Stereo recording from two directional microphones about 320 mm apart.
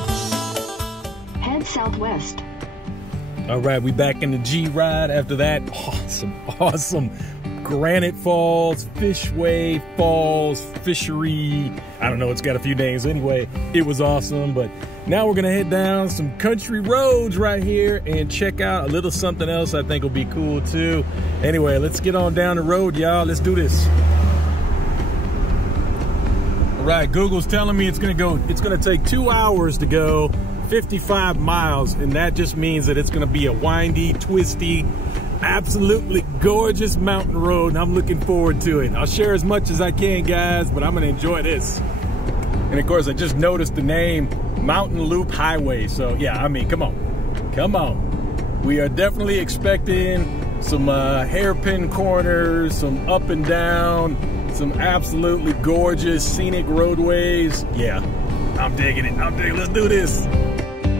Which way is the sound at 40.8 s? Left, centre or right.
Centre.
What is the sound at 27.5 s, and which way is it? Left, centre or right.
Speech, centre.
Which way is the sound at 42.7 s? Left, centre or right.
Centre.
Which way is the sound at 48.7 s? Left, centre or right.
Centre.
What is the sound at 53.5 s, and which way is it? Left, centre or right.
Speech, centre.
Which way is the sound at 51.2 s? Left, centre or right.
Centre.